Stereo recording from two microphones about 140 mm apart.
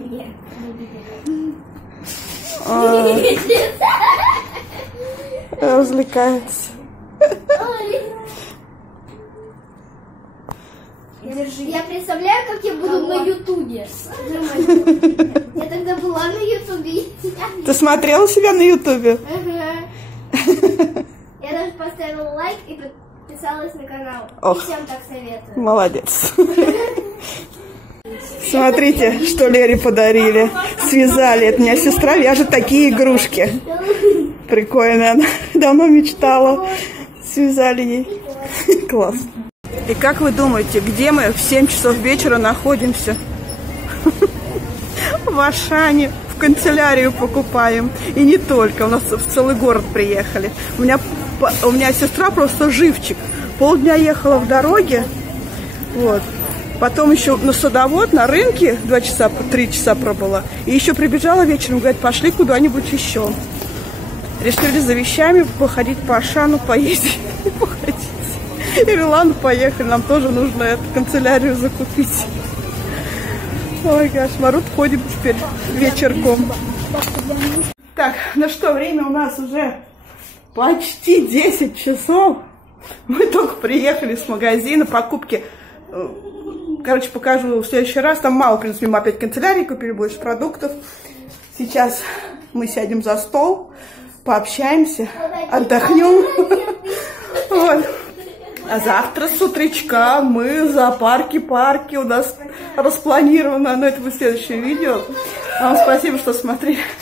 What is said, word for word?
Развлекается. Я представляю, как я буду на ютубе. Я тогда была на ютубе. Ты смотрела себя на ютубе? Ага. Я даже поставила лайк и подписалась на канал. Ох, и всем так советую. Молодец. Смотрите, что Лере подарили. Связали. Это меня сестра вяжет такие игрушки. Прикольно. Она давно мечтала. Связали ей. Класс. И как вы думаете, где мы в семь часов вечера находимся? В Ашане. В канцелярию покупаем. И не только. У нас в целый город приехали. У меня, у меня сестра просто живчик. Полдня ехала в дороге. Вот. Потом еще на садовод, на рынке два часа, три часа пробыла. И еще прибежала вечером, говорит, пошли куда-нибудь еще. Решили за вещами походить по Ашану, поездить и походить. И ладно, поехали, нам тоже нужно эту канцелярию закупить. Ой, кошмар, вот ходим теперь вечерком. Так, ну что, время у нас уже почти десять часов. Мы только приехали с магазина, покупки... Короче, покажу в следующий раз. Там мало, в принципе, мы опять канцелярии купили, больше продуктов. Сейчас мы сядем за стол, пообщаемся, отдохнем. Вот. А завтра с утречка мы за парки-парки у нас распланировано. Но это будет следующее видео. Вам спасибо, что смотрели.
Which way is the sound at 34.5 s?
15° left (ahead or behind).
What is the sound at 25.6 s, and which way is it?
Speech, 15° left (ahead or behind).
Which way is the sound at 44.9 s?
Centre (ahead or behind).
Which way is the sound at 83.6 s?
5° left (ahead or behind).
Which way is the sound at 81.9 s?
45° left (ahead or behind).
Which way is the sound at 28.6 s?
10° left (ahead or behind).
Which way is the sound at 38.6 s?
20° left (ahead or behind).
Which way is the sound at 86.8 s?
5° left (ahead or behind).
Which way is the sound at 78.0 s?
5° left (ahead or behind).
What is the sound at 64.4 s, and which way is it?
Speech, centre (ahead or behind).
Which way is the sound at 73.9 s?
Centre (ahead or behind).